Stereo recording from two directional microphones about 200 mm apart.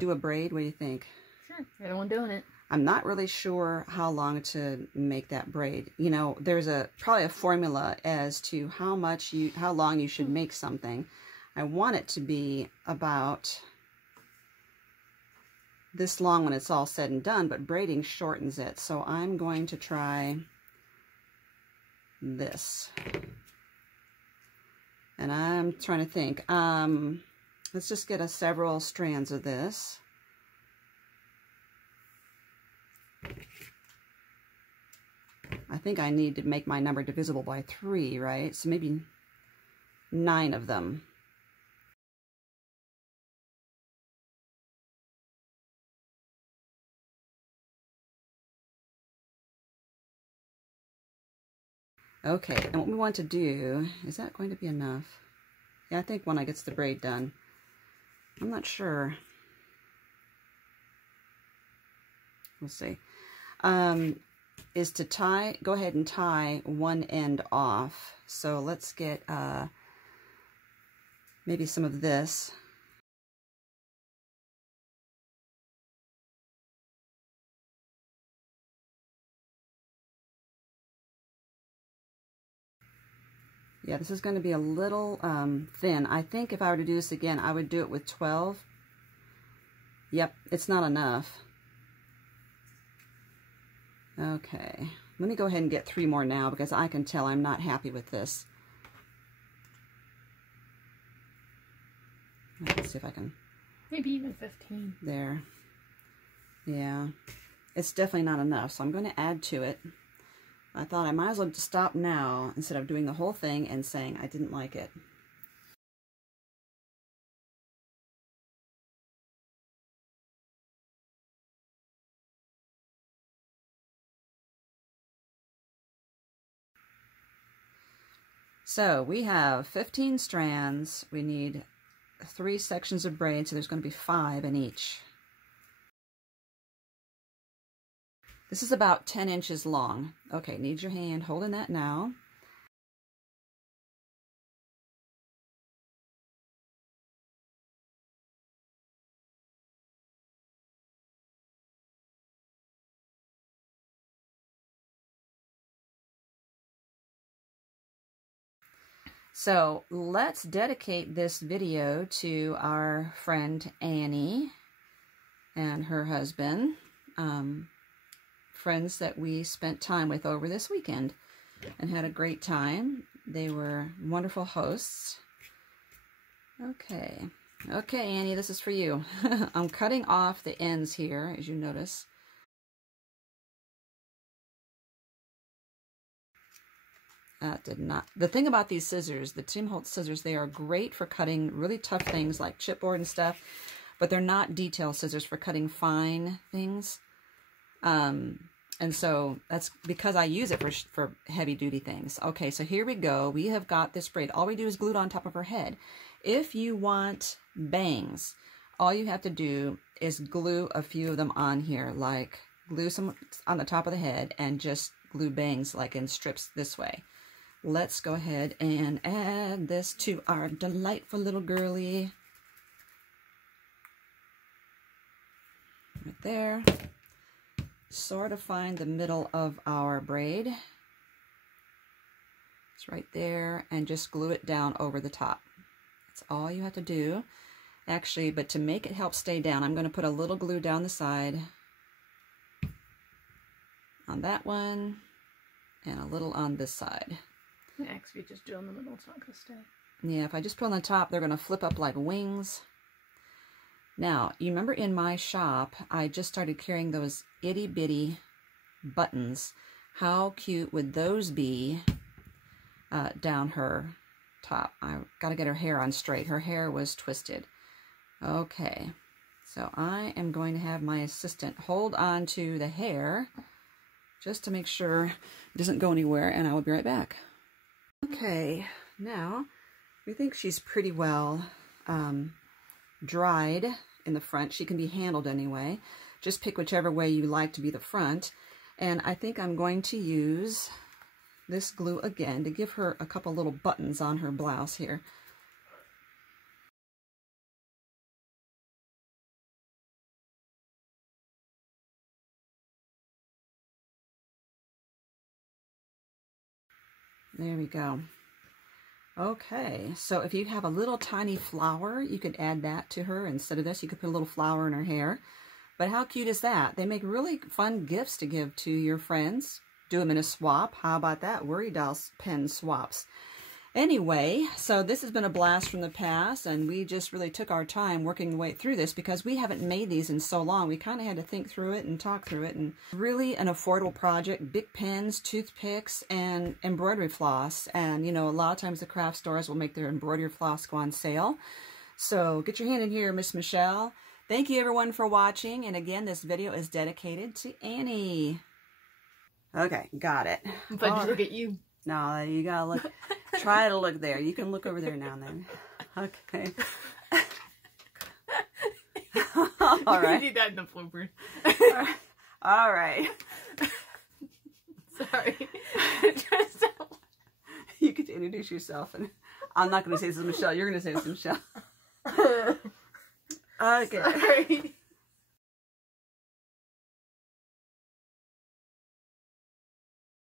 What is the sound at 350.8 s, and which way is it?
Speech, 5° left (ahead or behind).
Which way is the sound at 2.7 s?
20° right (ahead or behind).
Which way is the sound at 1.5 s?
15° left (ahead or behind).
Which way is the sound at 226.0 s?
30° right (ahead or behind).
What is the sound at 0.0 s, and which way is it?
Speech, 15° right (ahead or behind).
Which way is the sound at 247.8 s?
10° left (ahead or behind).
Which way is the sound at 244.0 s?
30° right (ahead or behind).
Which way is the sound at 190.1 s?
30° right (ahead or behind).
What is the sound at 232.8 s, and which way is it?
Speech, 25° right (ahead or behind).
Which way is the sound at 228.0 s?
30° right (ahead or behind).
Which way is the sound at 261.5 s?
30° right (ahead or behind).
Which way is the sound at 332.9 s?
25° right (ahead or behind).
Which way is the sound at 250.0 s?
20° right (ahead or behind).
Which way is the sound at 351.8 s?
10° right (ahead or behind).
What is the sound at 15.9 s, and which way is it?
Speech, 20° right (ahead or behind).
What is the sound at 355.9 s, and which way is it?
Speech, 10° right (ahead or behind).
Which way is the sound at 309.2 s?
20° right (ahead or behind).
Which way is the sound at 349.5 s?
10° right (ahead or behind).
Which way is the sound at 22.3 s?
20° right (ahead or behind).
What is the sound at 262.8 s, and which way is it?
Speech, 25° right (ahead or behind).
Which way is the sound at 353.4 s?
10° right (ahead or behind).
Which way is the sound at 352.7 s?
10° left (ahead or behind).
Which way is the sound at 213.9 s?
25° right (ahead or behind).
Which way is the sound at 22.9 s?
Centre (ahead or behind).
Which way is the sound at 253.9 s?
25° right (ahead or behind).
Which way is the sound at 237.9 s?
30° right (ahead or behind).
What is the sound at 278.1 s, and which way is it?
Speech, 20° right (ahead or behind).